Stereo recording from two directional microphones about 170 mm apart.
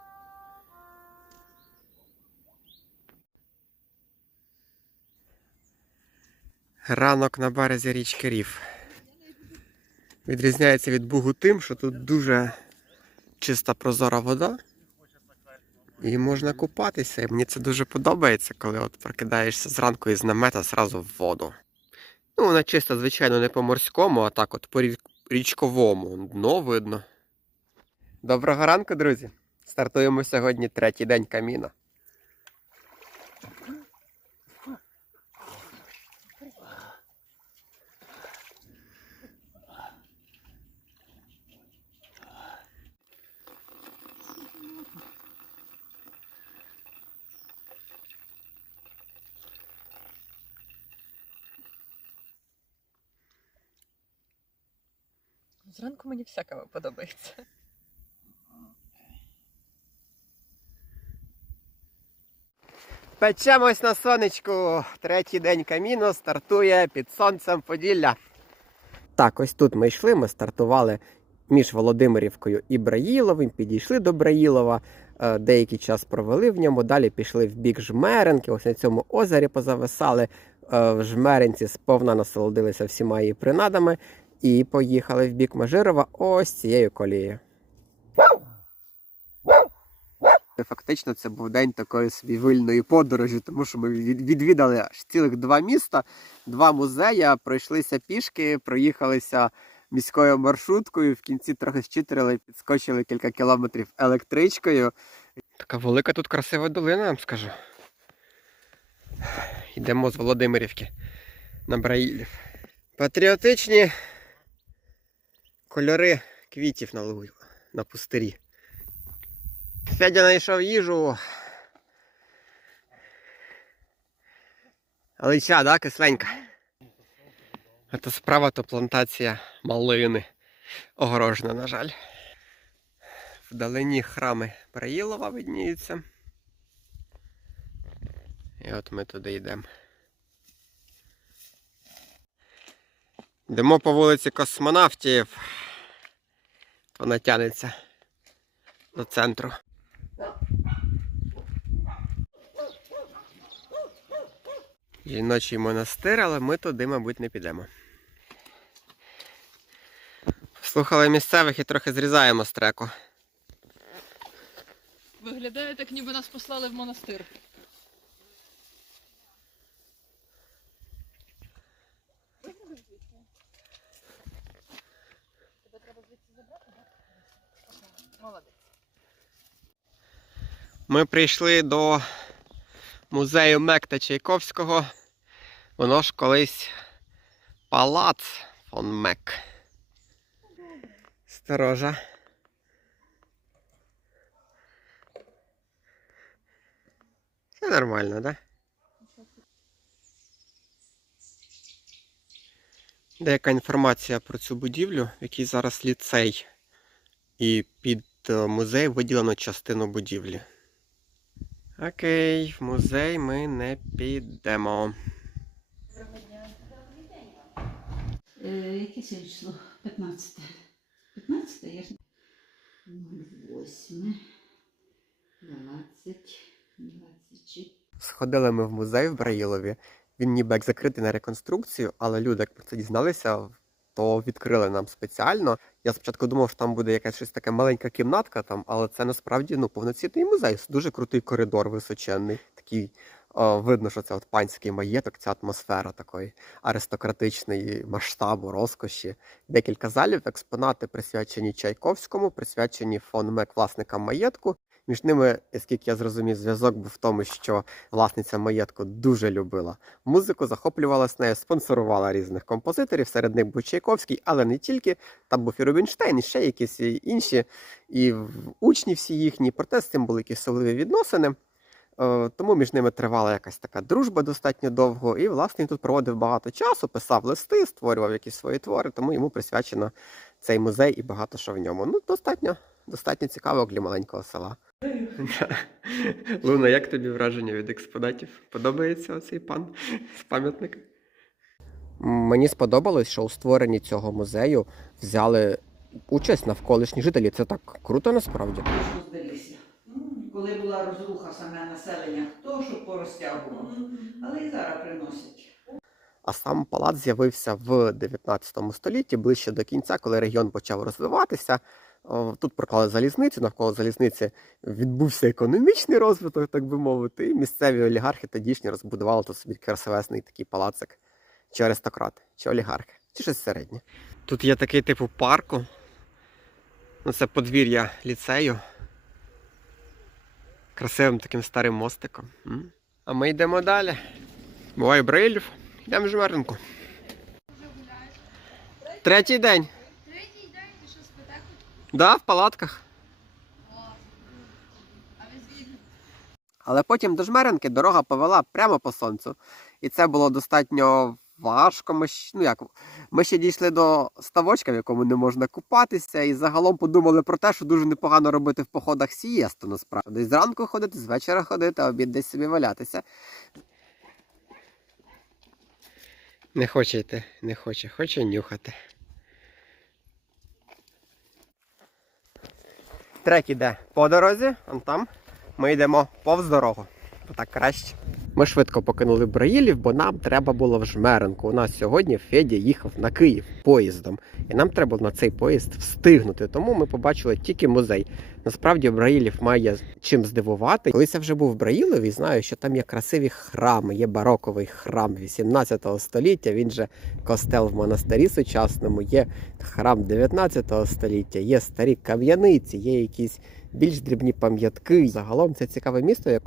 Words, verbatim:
Ранок на березі річки Рів. Відрізняється від Бугу тим, що тут дуже чиста прозора вода. І можна купатися. І мені це дуже подобається, коли от прокидаєшся зранку із намета зразу в воду. Ну, вона чиста, звичайно, не по морському, а так от по річковому. Дно видно. Доброго ранку, друзі! Стартуємо сьогодні третій день каміна. Зранку мені всякого подобається. Печемось на сонечку. Третій день каміну стартує під сонцем Поділля. Так, ось тут ми йшли, ми стартували між Володимирівкою і Браїловим, підійшли до Браїлова, деякий час провели в ньому, далі пішли в бік Жмеренки, ось на цьому озері позависали, в Жмеренці сповна насолодилися всіма її принадами. І поїхали в бік Межирова ось цією колією. Фактично це був день такої собі вільної подорожі, тому що ми відвідали аж цілих два міста, два музеї, пройшлися пішки, проїхалися міською маршруткою, в кінці трохи щитрили, підскочили кілька кілометрів електричкою. Така велика тут красива долина, я вам скажу. Йдемо з Володимирівки на Браїлів. Патріотичні кольори квітів на лугу, на пустирі. Федя знайшов їжу. Алича, да, кисленька? А то справа то плантація малини. Огорожена, на жаль. Вдалині храми Браїлова видніються. І от ми туди йдемо. Йдемо по вулиці Космонавтів. Вона тягнеться до центру. Жіночий монастир, але ми туди, мабуть, не підемо. Послухали місцевих і трохи зрізаємо з треку. Виглядає так, ніби нас послали в монастир. Ми прийшли до музею Мекта Чайковського. Воно ж колись палац фон Мек. Сторожа. Все нормально, да? Деяка інформація про цю будівлю, в якій зараз ліцей. І під музей виділено частину будівлі. Окей, в музей ми не підемо. Доброго дня. Добрий день вам. Е, яке сьогодні число? п'ятнадцяте. п'ятнадцяте? Я ж... восьме. двадцять. двадцять. Сходили ми в музей в Браїлові. Він ніби як закритий на реконструкцію, але люди, як про це дізналися, то відкрили нам спеціально. Я спочатку думав, що там буде якась щось така маленька кімнатка, там, але це насправді ну, повноцінний музей. Дуже крутий коридор височенний. Такий, о, видно, що це от панський маєток, ця атмосфера такої аристократичної масштабу, розкоші. Декілька залів, експонати присвячені Чайковському, присвячені фон Мек власникам маєтку. Між ними, оскільки я зрозумів, зв'язок був в тому, що власниця маєтку дуже любила музику, захоплювалася нею, спонсорувала різних композиторів, серед них був Чайковський, але не тільки, там був і Рубінштейн, і ще якісь інші, і учні всі їхні, проте з цим були якісь особливі відносини, тому між ними тривала якась така дружба достатньо довго, і власне він тут проводив багато часу, писав листи, створював якісь свої твори, тому йому присвячено цей музей і багато що в ньому. Ну, достатньо, достатньо цікаво для маленького села. Луна, як тобі враження від експонатів? Подобається оцей пан з пам'ятника? Мені сподобалось, що у створенні цього музею взяли участь навколишні жителі. Це так круто насправді. Коли була розруха саме населення, хто що порозтягував, але і зараз приносять. А сам палац з'явився в дев'ятнадцятому столітті, ближче до кінця, коли регіон почав розвиватися. Тут проклали залізницю, навколо залізниці відбувся економічний розвиток, так би мовити, і місцеві олігархи тодішні розбудували тут собі красивесний такий палацик. Чи аристократи, чи олігархи, чи щось середнє. Тут є такий типу парку, це подвір'я ліцею, красивим таким старим мостиком. А ми йдемо далі. Буває Браїлів, йдемо в Жмеринку. Третій день. Да, в палатках. Але потім до Жмеринки дорога повела прямо по сонцю. І це було достатньо важко. Ми, ну як, ми ще дійшли до ставочка, в якому не можна купатися. І загалом подумали про те, що дуже непогано робити в походах сієсту насправді. Десь зранку ходити, з вечора ходити, а обід десь собі валятися. Не хоче йти, не хоче, хоче нюхати. Трек іде по дорозі, вон там. Ми йдемо повз дорогу. Так краще. Ми швидко покинули Браїлів, бо нам треба було в Жмеринку. У нас сьогодні Федя їхав на Київ поїздом. І нам треба було на цей поїзд встигнути. Тому ми побачили тільки музей. Насправді Браїлів має чим здивувати. Колись я вже був в Браїлові, знаю, що там є красиві храми. Є бароковий храм вісімнадцятого століття, він же костел в монастирі сучасному. Є храм дев'ятнадцятого століття, є старі кам'яниці, є якісь більш дрібні пам'ятки. Загалом це цікаве місто,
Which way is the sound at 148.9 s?
Centre (ahead or behind).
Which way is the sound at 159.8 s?
5° left (ahead or behind).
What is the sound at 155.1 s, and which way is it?
Speech, 5° left (ahead or behind).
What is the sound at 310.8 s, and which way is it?
Speech, 10° left (ahead or behind).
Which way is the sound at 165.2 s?
30° left (ahead or behind).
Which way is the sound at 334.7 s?
5° left (ahead or behind).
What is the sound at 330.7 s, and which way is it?
Speech, 10° left (ahead or behind).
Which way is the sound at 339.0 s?
20° left (ahead or behind).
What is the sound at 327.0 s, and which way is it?
Speech, 10° left (ahead or behind).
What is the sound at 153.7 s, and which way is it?
Hoot, 70° left (ahead or behind).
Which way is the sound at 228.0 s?
10° left (ahead or behind).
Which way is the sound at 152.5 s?
60° left (ahead or behind).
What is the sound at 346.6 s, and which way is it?
Speech, 20° left (ahead or behind).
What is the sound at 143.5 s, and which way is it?
Speech, centre (ahead or behind).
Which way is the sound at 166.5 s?
60° left (ahead or behind).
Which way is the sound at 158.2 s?
5° left (ahead or behind).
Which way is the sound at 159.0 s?
5° left (ahead or behind).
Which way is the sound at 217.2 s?
5° left (ahead or behind).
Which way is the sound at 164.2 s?
35° left (ahead or behind).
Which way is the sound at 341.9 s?
15° left (ahead or behind).